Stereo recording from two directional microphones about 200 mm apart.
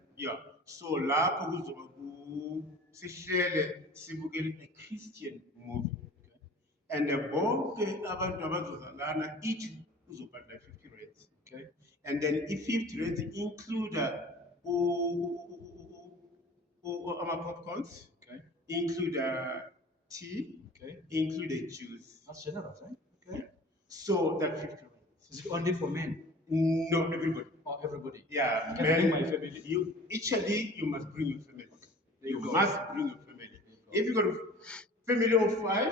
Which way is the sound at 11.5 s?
15° right (ahead or behind).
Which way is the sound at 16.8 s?
15° right (ahead or behind).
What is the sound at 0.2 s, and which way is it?
Speech, 15° right (ahead or behind).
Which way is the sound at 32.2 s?
10° right (ahead or behind).